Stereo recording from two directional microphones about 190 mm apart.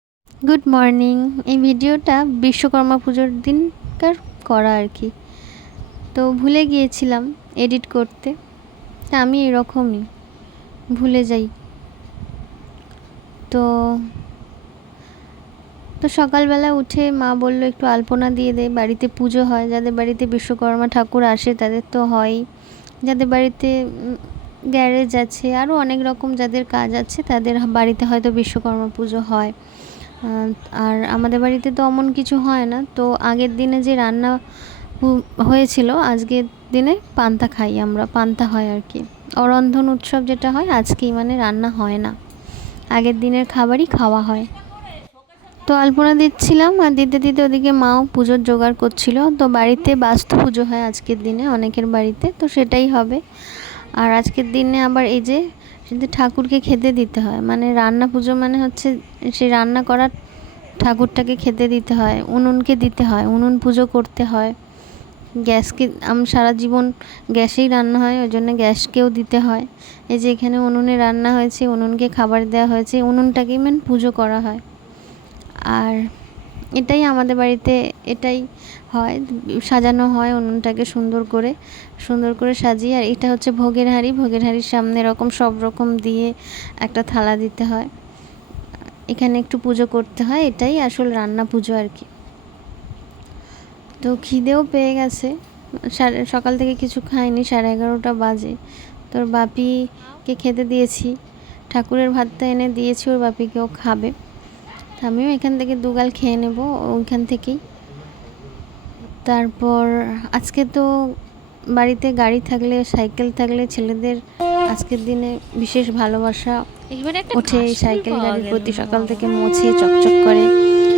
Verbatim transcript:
Good morning. এই ভিডিওটা বিশ্বকর্মা পুজোর দিনকার করা আর কি, তো ভুলে গিয়েছিলাম এডিট করতে। আমি এরকমই ভুলে যাই। তো তো সকালবেলা উঠে মা বললো একটু আলপনা দিয়ে দে, বাড়িতে পুজো হয়, যাদের বাড়িতে বিশ্বকর্মা ঠাকুর আসে তাদের তো হয়ই, যাদের বাড়িতে গ্যারেজ আছে, আরও অনেক রকম যাদের কাজ আছে তাদের বাড়িতে হয়তো বিশ্বকর্মা পুজো হয়। আর আমাদের বাড়িতে তো অমন কিছু হয় না। তো আগের দিনে যে রান্না হয়েছিল, আজকের দিনে পান্তা খাই আমরা, পান্তা হয় আর কি। অরন্ধন উৎসব যেটা হয় আজকেই, মানে রান্না হয় না, আগের দিনের খাবারই খাওয়া হয়। তো আলপনা দিচ্ছিলাম, আর দিতে দিতে ওদিকে মাও পুজোর জোগাড় করছিল। তো বাড়িতে বাস্তু পুজো হয় আজকের দিনে অনেকের বাড়িতে, তো সেটাই হবে। আর আজকের দিনে আবার এই যে ঠাকুরকে খেতে দিতে হয়, মানে রান্না পুজো মানে হচ্ছে সেই রান্না করা ঠাকুরটাকে খেতে দিতে হয়, উনুনকে দিতে হয়, উনুন পুজো করতে হয়। গ্যাসকে আমি সারা জীবন গ্যাসেই রান্না হয়, ওই জন্য গ্যাসকেও দিতে হয়। এই যে এখানে উনুনে রান্না হয়েছে, উনুনকে খাবার দেওয়া হয়েছে, উনুনটাকেই মেন পুজো করা হয়। আর এটাই আমাদের বাড়িতে এটাই হয়, সাজানো হয় উনুনটাকে সুন্দর করে সুন্দর করে সাজিয়ে। আর এটা হচ্ছে ভোগের হাঁড়ি, ভোগের হাঁড়ির সামনে এরকম সব রকম দিয়ে একটা থালা দিতে হয়, এখানে একটু পুজো করতে হয়, এটাই আসল রান্না পুজো আর কি। তো খিদেও পেয়ে গেছে, সাড়ে সকাল থেকে কিছু খাইনি, সাড়ে এগারোটা বাজে। তোর বাপিকে খেতে দিয়েছি, ঠাকুরের ভাতটা এনে দিয়েছি ওর বাপিকেও খাবে, আমিও এখান থেকে দুগাল খেয়ে নেব ওইখান থেকেই। তারপর আজকে তো বাড়িতে গাড়ি থাকলে, সাইকেল থাকলে ছেলেদের আজকের দিনে বিশেষ ভালোবাসা ওঠে এই সাইকেল গাড়ির প্রতি। সকাল থেকে মোছে চকচক করে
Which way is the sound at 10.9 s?
55° right (ahead or behind).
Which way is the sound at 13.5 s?
50° right (ahead or behind).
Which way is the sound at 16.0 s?
55° right (ahead or behind).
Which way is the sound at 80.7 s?
50° right (ahead or behind).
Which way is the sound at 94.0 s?
45° right (ahead or behind).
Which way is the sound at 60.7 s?
60° right (ahead or behind).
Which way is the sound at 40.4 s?
55° right (ahead or behind).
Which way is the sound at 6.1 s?
55° right (ahead or behind).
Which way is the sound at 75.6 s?
55° right (ahead or behind).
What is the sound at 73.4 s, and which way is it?
A woman's voice, 60° right (ahead or behind).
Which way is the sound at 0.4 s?
65° right (ahead or behind).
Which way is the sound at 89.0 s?
50° right (ahead or behind).